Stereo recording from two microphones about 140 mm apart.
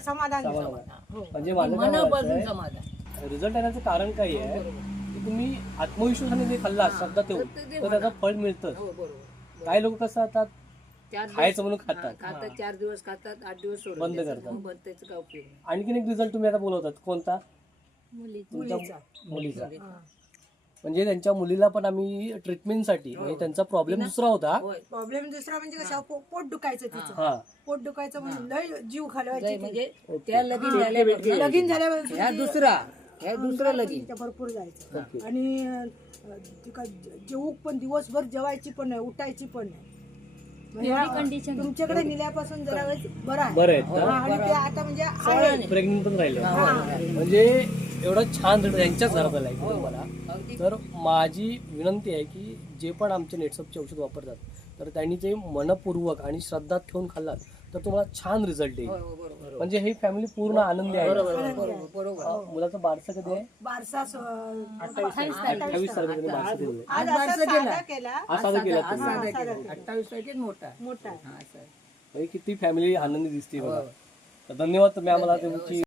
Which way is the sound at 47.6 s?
5° right (ahead or behind).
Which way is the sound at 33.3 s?
20° right (ahead or behind).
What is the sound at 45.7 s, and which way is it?
Speech, 60° left (ahead or behind).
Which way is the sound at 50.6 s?
Centre (ahead or behind).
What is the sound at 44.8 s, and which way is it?
Speech, 30° right (ahead or behind).